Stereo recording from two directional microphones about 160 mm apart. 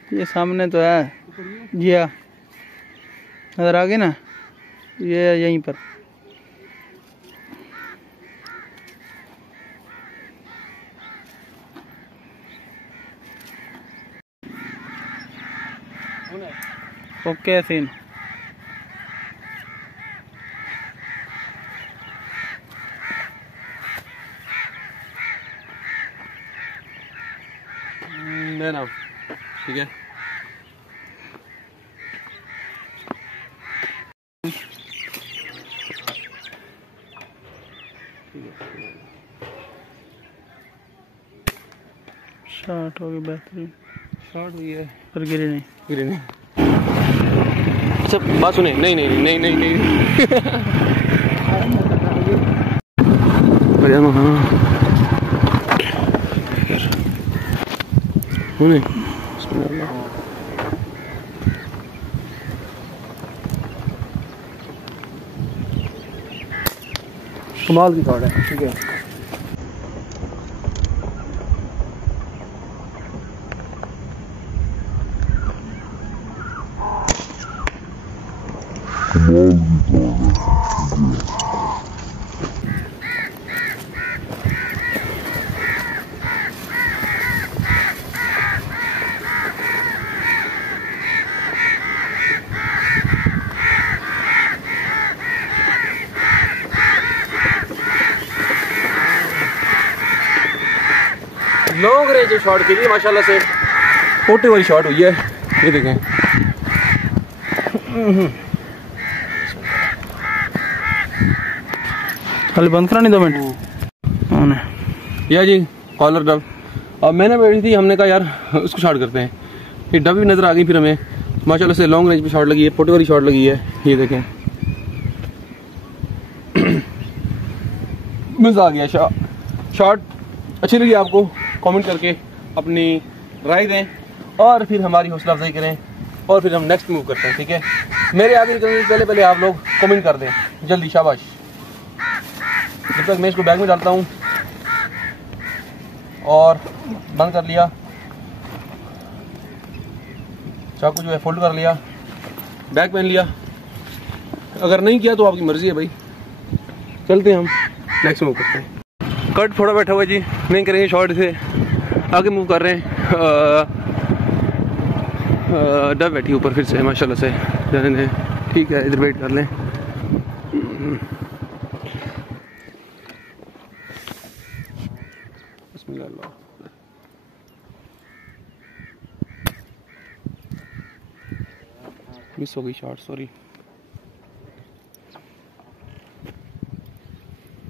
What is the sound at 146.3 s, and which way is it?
Speech, 25° right (ahead or behind).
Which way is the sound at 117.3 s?
40° right (ahead or behind).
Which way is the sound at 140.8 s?
25° right (ahead or behind).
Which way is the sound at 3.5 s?
Centre (ahead or behind).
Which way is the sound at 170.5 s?
15° right (ahead or behind).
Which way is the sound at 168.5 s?
20° right (ahead or behind).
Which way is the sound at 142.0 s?
5° left (ahead or behind).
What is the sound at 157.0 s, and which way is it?
Speech, 25° right (ahead or behind).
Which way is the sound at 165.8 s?
Centre (ahead or behind).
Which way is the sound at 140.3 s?
35° right (ahead or behind).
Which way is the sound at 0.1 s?
Centre (ahead or behind).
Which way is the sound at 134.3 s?
20° right (ahead or behind).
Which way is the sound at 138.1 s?
25° right (ahead or behind).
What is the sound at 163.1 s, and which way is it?
Speech, 5° left (ahead or behind).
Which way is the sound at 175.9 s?
25° right (ahead or behind).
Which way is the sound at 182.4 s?
20° right (ahead or behind).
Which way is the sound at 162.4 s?
10° right (ahead or behind).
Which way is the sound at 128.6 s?
35° right (ahead or behind).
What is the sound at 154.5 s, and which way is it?
Speech, 35° right (ahead or behind).